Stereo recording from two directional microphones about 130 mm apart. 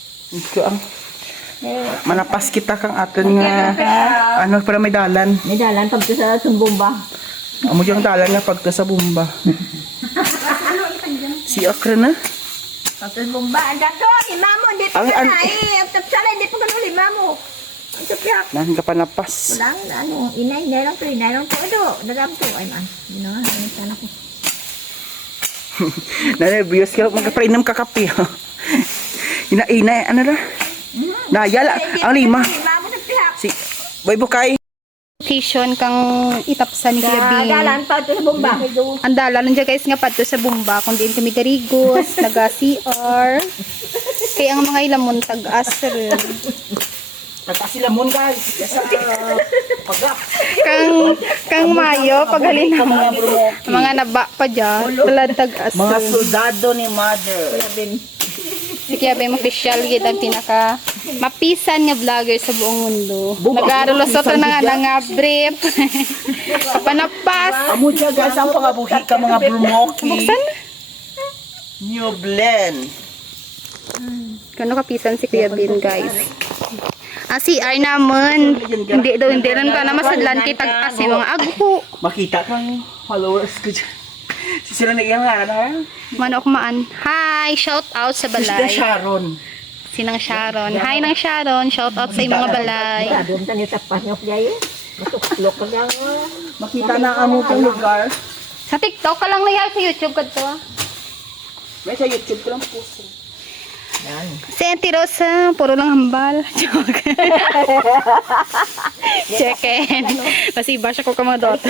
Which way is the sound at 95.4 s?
75° right (ahead or behind).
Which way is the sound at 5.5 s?
60° right (ahead or behind).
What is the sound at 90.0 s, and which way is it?
Speech, 5° left (ahead or behind).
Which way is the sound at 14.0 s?
70° right (ahead or behind).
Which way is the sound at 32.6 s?
90° right.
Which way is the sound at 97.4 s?
45° right (ahead or behind).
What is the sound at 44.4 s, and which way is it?
Speech, centre (ahead or behind).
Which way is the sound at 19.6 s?
65° right (ahead or behind).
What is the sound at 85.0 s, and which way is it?
Speech, 45° left (ahead or behind).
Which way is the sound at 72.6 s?
5° right (ahead or behind).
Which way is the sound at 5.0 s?
25° right (ahead or behind).